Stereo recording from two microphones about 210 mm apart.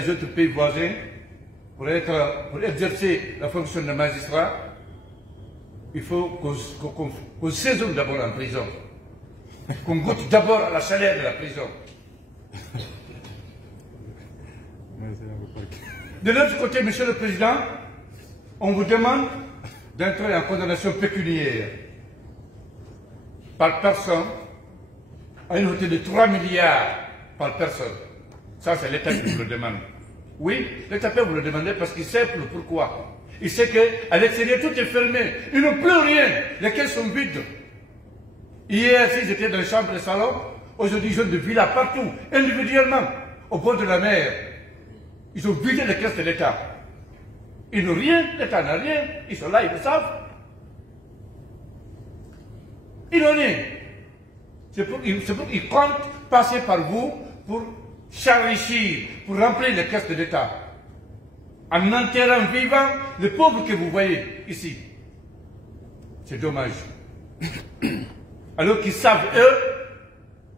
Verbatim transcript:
les autres pays voisins pour, être, pour exercer la fonction de magistrat, il faut qu'on qu'on, qu'on séjourne d'abord en prison, qu'on goûte d'abord à la chaleur de la prison. De l'autre côté, Monsieur le Président, on vous demande d'entrer en condamnation pécuniaire par personne à une hauteur de trois milliards par personne. Ça, c'est l'État qui vous le demande. Oui, l'État peut vous le demander parce qu'il sait le pourquoi. Il sait qu'à l'extérieur, tout est fermé. Il ne pleut rien. Les caisses sont vides. Hier, ils étaient dans les chambres et les salons. Aujourd'hui, ils ont des villas partout, individuellement, au bord de la mer. Ils ont vidé les caisses de l'État. Ils n'ont rien, l'État n'a rien. Ils sont là, ils le savent. Ils n'ont rien. C'est pour, pour qu'ils comptent passer par vous pour s'enrichir, pour remplir les caisses de l'État. En enterrant vivant les pauvres que vous voyez ici. C'est dommage. Alors qu'ils savent, eux,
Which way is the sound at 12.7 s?
45° left (ahead or behind).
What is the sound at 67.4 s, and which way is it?
Throat clearing, 50° left (ahead or behind).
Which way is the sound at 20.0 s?
Centre (ahead or behind).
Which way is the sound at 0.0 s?
10° left (ahead or behind).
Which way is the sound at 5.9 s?
Centre (ahead or behind).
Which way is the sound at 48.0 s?
Centre (ahead or behind).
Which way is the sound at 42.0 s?
5° left (ahead or behind).